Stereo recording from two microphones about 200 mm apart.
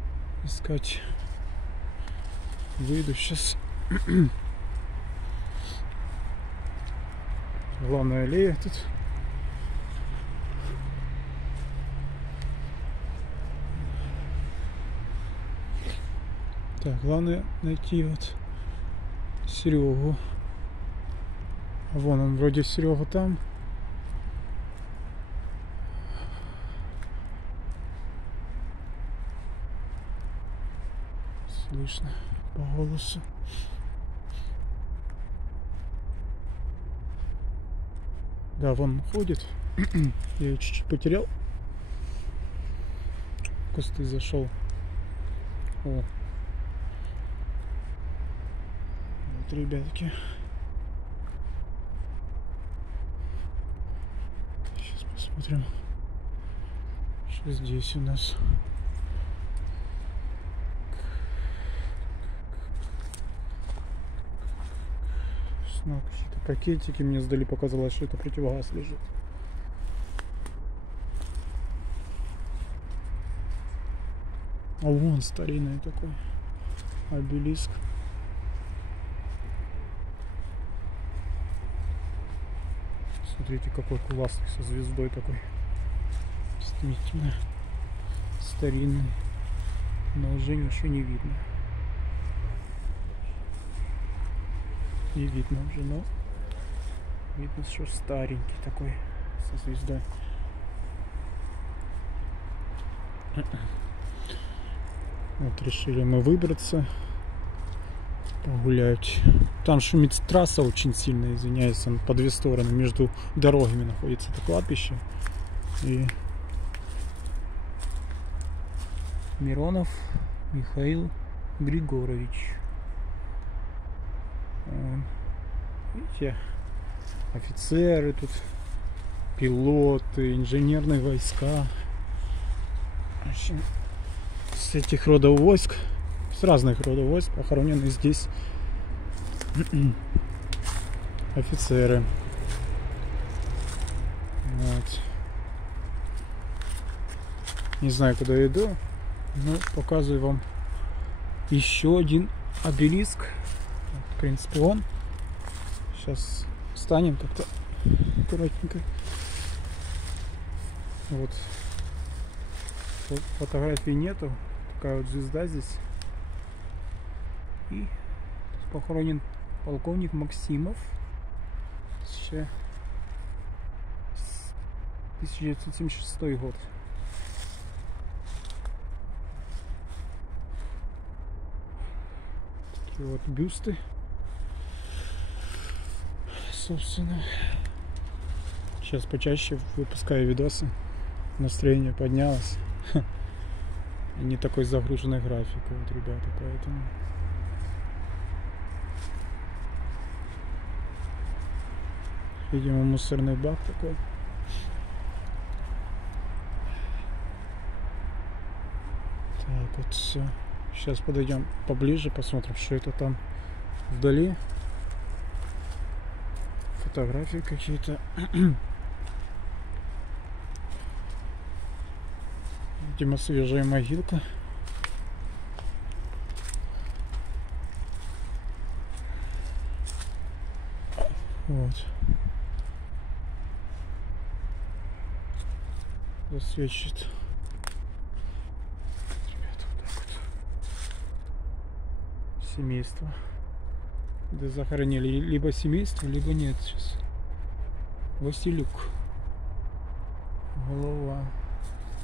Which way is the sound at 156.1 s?
35° left (ahead or behind).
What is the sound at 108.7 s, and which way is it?
Speech, 30° left (ahead or behind).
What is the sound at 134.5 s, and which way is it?
Speech, 50° left (ahead or behind).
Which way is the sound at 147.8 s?
40° left (ahead or behind).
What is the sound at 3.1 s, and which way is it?
Speech, 30° left (ahead or behind).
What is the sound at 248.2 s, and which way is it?
Speech, 30° left (ahead or behind).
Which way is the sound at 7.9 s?
10° left (ahead or behind).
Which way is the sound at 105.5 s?
45° left (ahead or behind).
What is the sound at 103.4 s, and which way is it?
Speech, 35° left (ahead or behind).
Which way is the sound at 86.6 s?
30° left (ahead or behind).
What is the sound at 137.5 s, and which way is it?
Speech, 50° left (ahead or behind).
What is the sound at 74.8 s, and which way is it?
Speech, 40° left (ahead or behind).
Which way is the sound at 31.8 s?
25° left (ahead or behind).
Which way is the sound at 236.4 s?
35° left (ahead or behind).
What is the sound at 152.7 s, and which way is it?
Speech, 20° left (ahead or behind).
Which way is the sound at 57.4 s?
30° left (ahead or behind).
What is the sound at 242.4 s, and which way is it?
Speech, 15° left (ahead or behind).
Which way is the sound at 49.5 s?
40° left (ahead or behind).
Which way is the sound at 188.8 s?
35° left (ahead or behind).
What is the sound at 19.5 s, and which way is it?
Speech, 30° left (ahead or behind).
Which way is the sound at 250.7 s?
15° left (ahead or behind).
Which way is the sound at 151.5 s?
30° left (ahead or behind).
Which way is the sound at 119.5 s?
15° left (ahead or behind).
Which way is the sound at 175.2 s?
15° left (ahead or behind).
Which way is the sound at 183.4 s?
25° left (ahead or behind).